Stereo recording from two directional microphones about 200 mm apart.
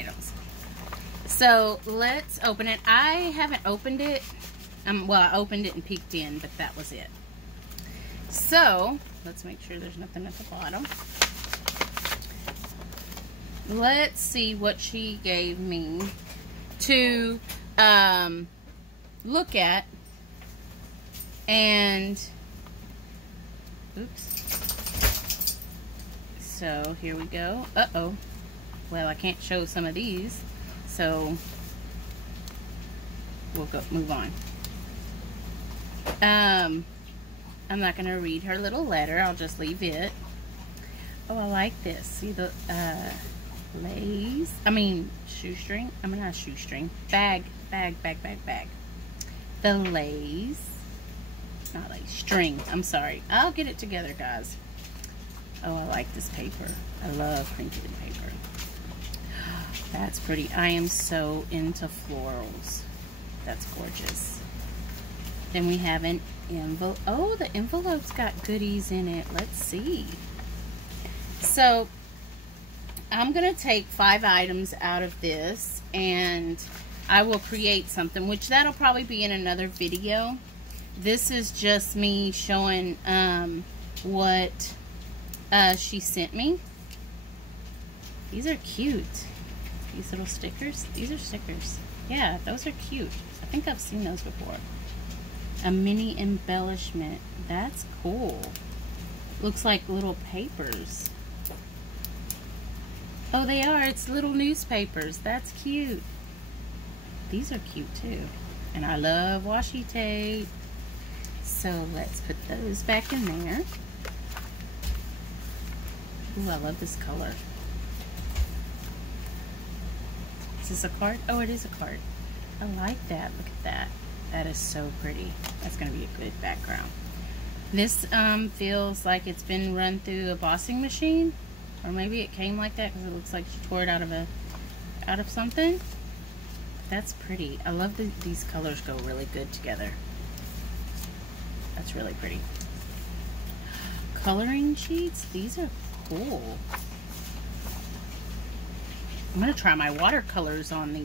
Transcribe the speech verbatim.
So let's open it. I haven't opened it. Um, well, I opened it and peeked in, but that was it. So let's make sure there's nothing at the bottom. Let's see what she gave me to um, look at. And, oops. So here we go. Uh-oh. Well, I can't show some of these. So we'll go move on. Um, I'm not going to read her little letter. I'll just leave it. Oh, I like this. See the uh, lace? I mean, shoestring. I mean, not shoestring. Bag, bag, bag, bag, bag. The lace. Not lace. String. I'm sorry. I'll get it together, guys. Oh, I like this paper. I love printed paper. That's pretty. I am so into florals. That's gorgeous. Then we have an envelope. Oh, the envelope's got goodies in it. Let's see. So, I'm going to take five items out of this, and I will create something, which that'll probably be in another video. This is just me showing um, what uh, she sent me. These are cute. These little stickers. These are stickers. Yeah, those are cute. I think I've seen those before. A mini embellishment. That's cool. Looks like little papers. Oh, they are. It's little newspapers. That's cute. These are cute too. And I love washi tape. So let's put those back in there. Ooh, I love this color. Is this a card? Oh, it is a card. I like that. Look at that. That is so pretty. That's going to be a good background. This um, feels like it's been run through a embossing machine. Or maybe it came like that because it looks like she tore it out of a out of something. That's pretty. I love that these colors go really good together. That's really pretty. Coloring sheets. These are cool. I'm going to try my watercolors on these.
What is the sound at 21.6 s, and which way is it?
Speech, 45° right (ahead or behind).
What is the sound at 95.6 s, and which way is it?
Speech, 40° right (ahead or behind).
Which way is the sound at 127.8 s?
45° right (ahead or behind).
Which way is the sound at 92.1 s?
40° right (ahead or behind).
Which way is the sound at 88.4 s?
40° right (ahead or behind).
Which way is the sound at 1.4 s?
50° right (ahead or behind).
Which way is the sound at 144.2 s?
40° right (ahead or behind).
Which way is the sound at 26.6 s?
45° right (ahead or behind).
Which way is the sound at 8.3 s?
45° right (ahead or behind).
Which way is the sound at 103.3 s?
35° right (ahead or behind).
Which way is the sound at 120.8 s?
45° right (ahead or behind).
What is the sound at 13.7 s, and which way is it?
A woman's voice, 45° right (ahead or behind).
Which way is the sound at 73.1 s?
45° right (ahead or behind).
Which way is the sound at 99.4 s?
40° right (ahead or behind).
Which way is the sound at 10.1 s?
45° right (ahead or behind).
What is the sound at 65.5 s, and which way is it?
A woman's voice, 45° right (ahead or behind).